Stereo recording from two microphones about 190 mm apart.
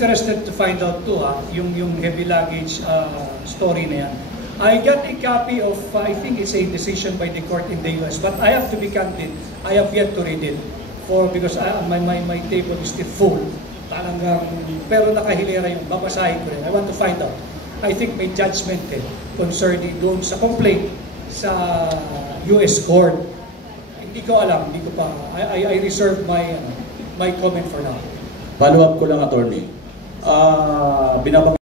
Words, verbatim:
Interested to find out too, ha, yung, yung heavy luggage uh, story na yan. I got a copy of, uh, I think it's a decision by the court in the U S, but I have to be candid, I have yet to read it. For, because I, my, my, my table is still full. Talagang, pero nakahilera yung babasahin ko rin. I want to find out. I think may judgment eh, concerning doon sa complaint sa U S court. Hindi ko alam, hindi ko pa, I, I, I reserve my, uh, my comment for now. Follow-up ko lang, attorney. Uh, binabang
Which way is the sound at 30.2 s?
70° right (ahead or behind).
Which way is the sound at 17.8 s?
70° right (ahead or behind).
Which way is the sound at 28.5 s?
70° right (ahead or behind).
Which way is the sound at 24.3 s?
70° right (ahead or behind).